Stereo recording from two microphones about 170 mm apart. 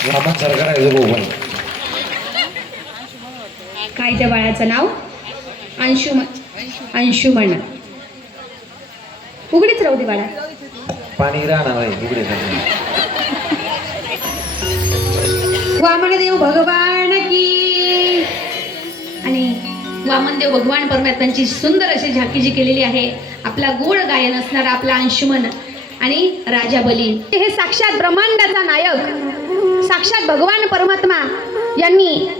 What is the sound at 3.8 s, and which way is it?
A woman's voice, 35° right (ahead or behind).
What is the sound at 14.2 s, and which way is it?
Music, 30° right (ahead or behind).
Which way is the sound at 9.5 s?
35° right (ahead or behind).